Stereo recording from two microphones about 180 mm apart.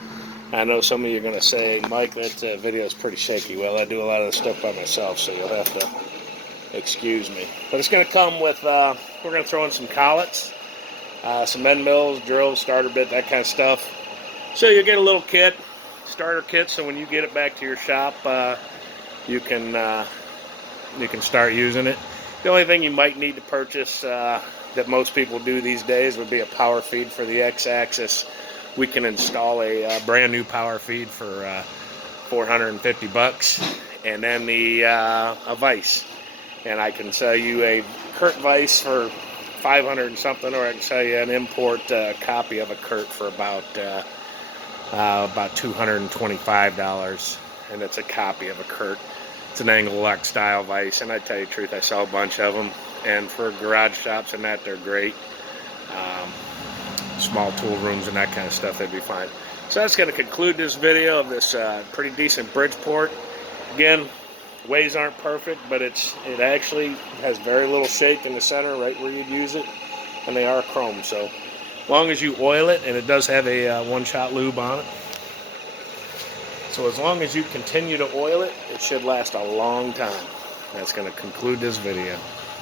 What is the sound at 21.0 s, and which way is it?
Speech, 10° right (ahead or behind).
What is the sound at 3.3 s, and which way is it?
Speech, 35° right (ahead or behind).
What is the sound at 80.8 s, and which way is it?
Speech, 10° right (ahead or behind).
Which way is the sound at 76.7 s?
10° right (ahead or behind).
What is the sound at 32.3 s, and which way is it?
Speech, 10° right (ahead or behind).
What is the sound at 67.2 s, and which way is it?
Speech, 25° right (ahead or behind).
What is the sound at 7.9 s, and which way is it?
Speech, 25° right (ahead or behind).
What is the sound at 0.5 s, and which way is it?
Speech, 35° right (ahead or behind).